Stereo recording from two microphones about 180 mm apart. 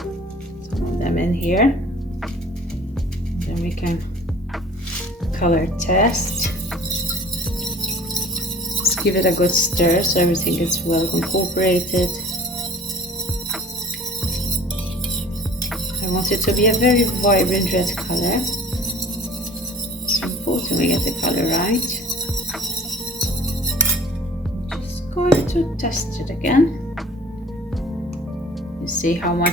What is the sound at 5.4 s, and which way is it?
Speech, 50° left (ahead or behind).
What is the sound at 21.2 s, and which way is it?
Speech, 50° left (ahead or behind).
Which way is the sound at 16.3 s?
45° left (ahead or behind).